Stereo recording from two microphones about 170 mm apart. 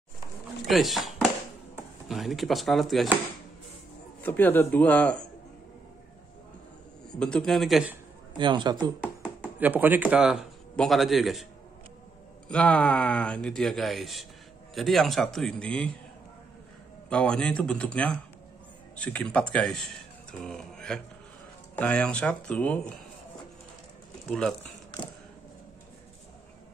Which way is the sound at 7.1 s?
5° left (ahead or behind).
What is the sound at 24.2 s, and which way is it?
Speech, 5° left (ahead or behind).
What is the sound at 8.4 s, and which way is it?
A man's voice, 25° right (ahead or behind).